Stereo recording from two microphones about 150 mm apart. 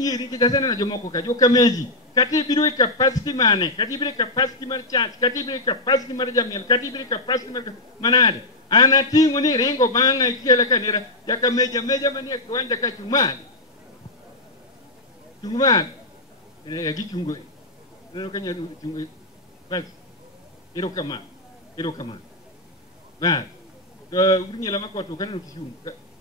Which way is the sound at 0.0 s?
25° left (ahead or behind).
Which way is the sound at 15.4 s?
25° left (ahead or behind).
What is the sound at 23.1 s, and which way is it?
A man's voice, 25° left (ahead or behind).